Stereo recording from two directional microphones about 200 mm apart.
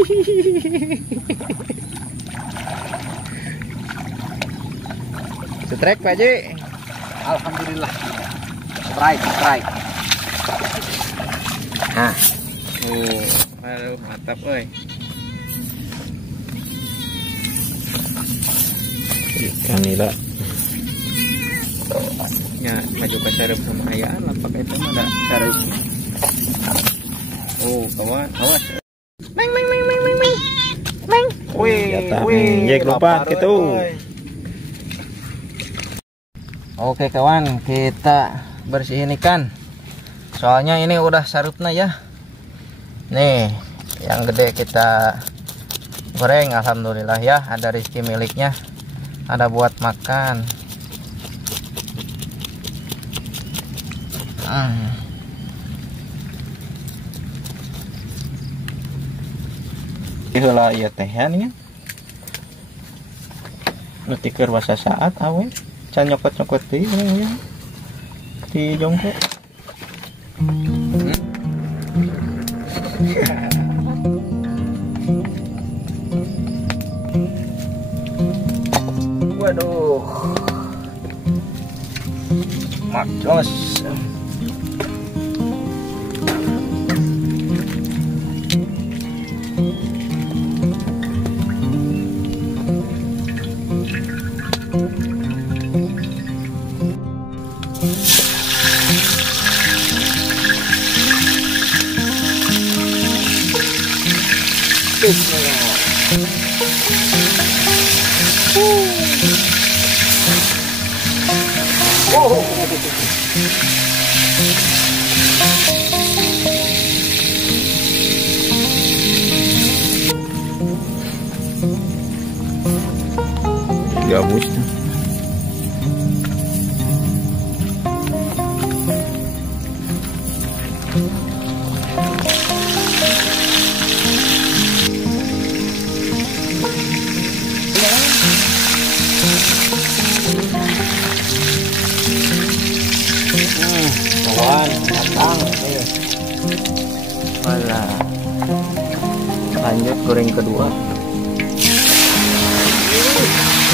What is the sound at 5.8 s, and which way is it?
Speech, 45° right (ahead or behind).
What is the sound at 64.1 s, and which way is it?
Speech, 30° right (ahead or behind).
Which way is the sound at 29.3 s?
55° right (ahead or behind).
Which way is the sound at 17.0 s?
60° left (ahead or behind).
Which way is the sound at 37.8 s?
10° right (ahead or behind).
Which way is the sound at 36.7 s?
10° right (ahead or behind).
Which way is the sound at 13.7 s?
60° right (ahead or behind).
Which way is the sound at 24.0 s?
60° right (ahead or behind).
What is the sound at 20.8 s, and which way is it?
Cat, 55° left (ahead or behind).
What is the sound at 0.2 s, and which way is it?
Speech, 50° right (ahead or behind).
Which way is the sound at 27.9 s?
60° right (ahead or behind).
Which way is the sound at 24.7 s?
5° right (ahead or behind).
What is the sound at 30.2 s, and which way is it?
Cat, 30° right (ahead or behind).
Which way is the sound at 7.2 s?
Centre (ahead or behind).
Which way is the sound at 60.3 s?
35° right (ahead or behind).